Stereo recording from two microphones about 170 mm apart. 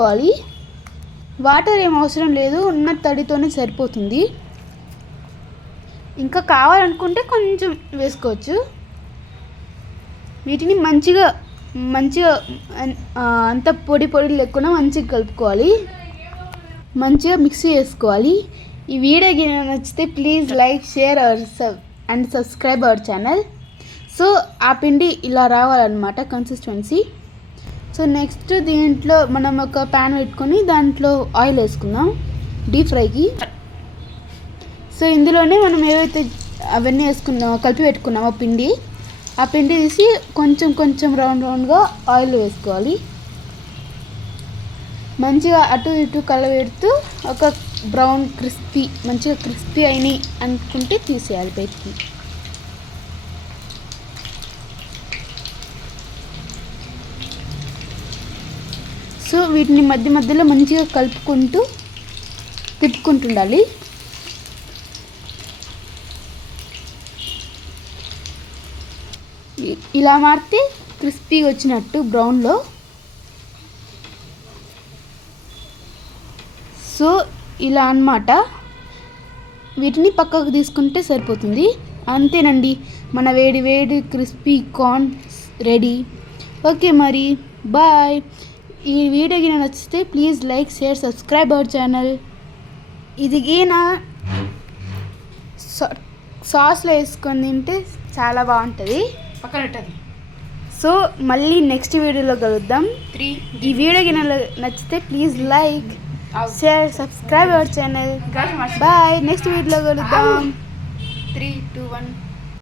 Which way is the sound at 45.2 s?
20° left (ahead or behind).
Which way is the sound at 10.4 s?
15° left (ahead or behind).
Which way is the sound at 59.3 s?
25° left (ahead or behind).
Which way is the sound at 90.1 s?
25° left (ahead or behind).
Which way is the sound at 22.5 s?
25° left (ahead or behind).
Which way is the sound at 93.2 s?
40° left (ahead or behind).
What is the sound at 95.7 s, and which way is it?
A woman's voice, 20° left (ahead or behind).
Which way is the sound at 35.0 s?
25° left (ahead or behind).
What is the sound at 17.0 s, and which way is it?
A woman's voice, 30° left (ahead or behind).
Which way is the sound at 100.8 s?
10° left (ahead or behind).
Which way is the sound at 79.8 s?
25° left (ahead or behind).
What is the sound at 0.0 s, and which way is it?
A woman's voice, 25° left (ahead or behind).